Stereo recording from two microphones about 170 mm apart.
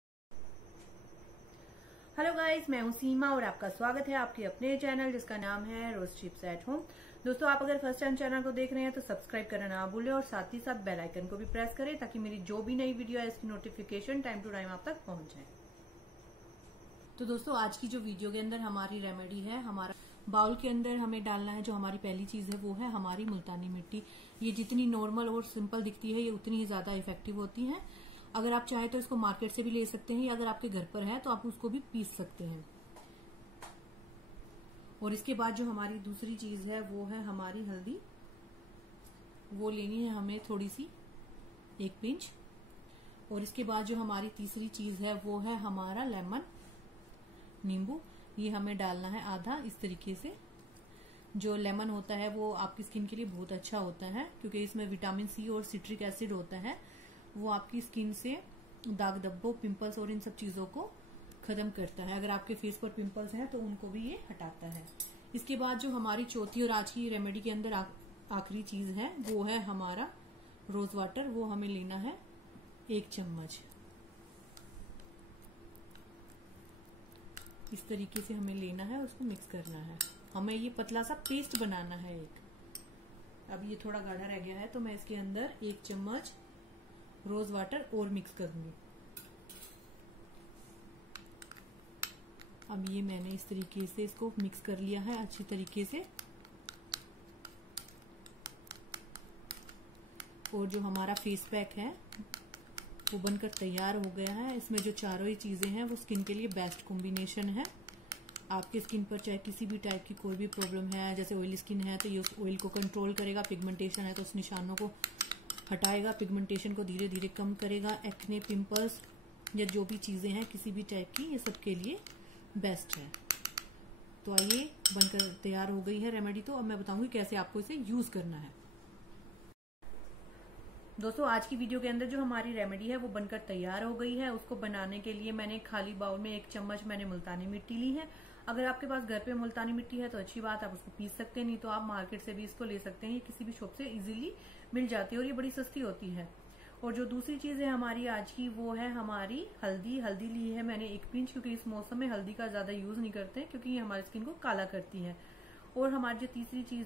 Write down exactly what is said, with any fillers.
Hello guys, मैं हूं सीमा और आपका स्वागत है आपके अपने चैनल जिसका नाम है रोज टिप्स एट होम। दोस्तों, आप अगर फर्स्ट टाइम चैनल को देख रहे हैं तो सब्सक्राइब करना ना भूलें और साथ ही साथ बेल आइकन को भी प्रेस करें ताकि मेरी जो भी नई वीडियो है इसकी नोटिफिकेशन टाइम टू टाइम आप तक पहुंच जाए। तो दोस्तों, आज की जो वीडियो के अंदर हमारी रेमेडी है, हमारा बाउल के अंदर हमें डालना है जो हमारी पहली चीज है वो है हमारी मुल्तानी मिट्टी। ये जितनी नॉर्मल और सिंपल दिखती है ये उतनी ही ज्यादा इफेक्टिव होती है। अगर आप चाहें तो इसको मार्केट से भी ले सकते हैं या अगर आपके घर पर है तो आप उसको भी पीस सकते हैं। और इसके बाद जो हमारी दूसरी चीज है वो है हमारी हल्दी। वो लेनी है हमें थोड़ी सी, एक पिंच। और इसके बाद जो हमारी तीसरी चीज है वो है हमारा लेमन, नींबू। ये हमें डालना है आधा। इस तरीके से जो लेमन होता है वो आपकी स्किन के लिए बहुत अच्छा होता है क्योंकि इसमें विटामिन सी और सिट्रिक एसिड होता है। वो आपकी स्किन से दाग धब्बों, पिंपल्स और इन सब चीजों को खत्म करता है। अगर आपके फेस पर पिंपल्स हैं तो उनको भी ये हटाता है। इसके बाद जो हमारी चौथी और आज की रेमेडी के अंदर आखिरी चीज है वो है हमारा रोज वाटर। वो हमें लेना है एक चम्मच। इस तरीके से हमें लेना है, उसको मिक्स करना है। हमें ये पतला सा पेस्ट बनाना है एक। अब ये थोड़ा गाढ़ा रह गया है तो मैं इसके अंदर एक चम्मच रोज वाटर और मिक्स करूंगी। अब ये मैंने इस तरीके से इसको मिक्स कर लिया है अच्छी तरीके से। और जो हमारा फेस पैक है वो बनकर तैयार हो गया है। इसमें जो चारों ही चीजें हैं वो स्किन के लिए बेस्ट कॉम्बिनेशन है। आपके स्किन पर चाहे किसी भी टाइप की कोई भी प्रॉब्लम है, जैसे ऑयली स्किन है तो ये ऑयल को कंट्रोल करेगा, पिगमेंटेशन है तो उस निशानों को हटाएगा, पिगमेंटेशन को धीरे धीरे कम करेगा, एक्ने, पिंपल्स या जो भी चीजें हैं किसी भी टाइप की, ये सब के लिए बेस्ट है। तो आइए, बनकर तैयार हो गई है रेमेडी। तो अब मैं बताऊंगी कैसे आपको इसे यूज करना है। दोस्तों, आज की वीडियो के अंदर जो हमारी रेमेडी है वो बनकर तैयार हो गई है। उसको बनाने के लिए मैंने खाली बाउल में एक चम्मच मैंने मुल्तानी मिट्टी ली है। अगर आपके पास घर पे मुल्तानी मिट्टी है तो अच्छी बात, आप उसको पीस सकते हैं, नहीं तो आप मार्केट से भी इसको ले सकते हैं। ये किसी भी शॉप से इजीली मिल जाती है और ये बड़ी सस्ती होती है। और जो दूसरी चीज है हमारी आज की वो है हमारी हल्दी। हल्दी ली है मैंने एक पिंच क्योंकि इस मौसम में हल्दी का ज्यादा यूज नहीं करते क्योंकि ये हमारी स्किन को काला करती है। और हमारी जो तीसरी चीज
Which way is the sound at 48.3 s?
35° right (ahead or behind).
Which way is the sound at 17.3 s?
25° right (ahead or behind).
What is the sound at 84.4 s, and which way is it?
Speech, 40° right (ahead or behind).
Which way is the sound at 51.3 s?
40° right (ahead or behind).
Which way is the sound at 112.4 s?
45° right (ahead or behind).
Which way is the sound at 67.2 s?
35° right (ahead or behind).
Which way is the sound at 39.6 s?
30° right (ahead or behind).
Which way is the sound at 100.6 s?
45° right (ahead or behind).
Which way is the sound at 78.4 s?
40° right (ahead or behind).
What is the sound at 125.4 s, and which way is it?
Speech, 45° right (ahead or behind).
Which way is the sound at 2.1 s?
5° right (ahead or behind).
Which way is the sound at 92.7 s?
40° right (ahead or behind).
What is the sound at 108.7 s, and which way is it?
Speech, 45° right (ahead or behind).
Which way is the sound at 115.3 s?
25° right (ahead or behind).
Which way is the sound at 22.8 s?
35° right (ahead or behind).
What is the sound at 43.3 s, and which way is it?
Speech, 35° right (ahead or behind).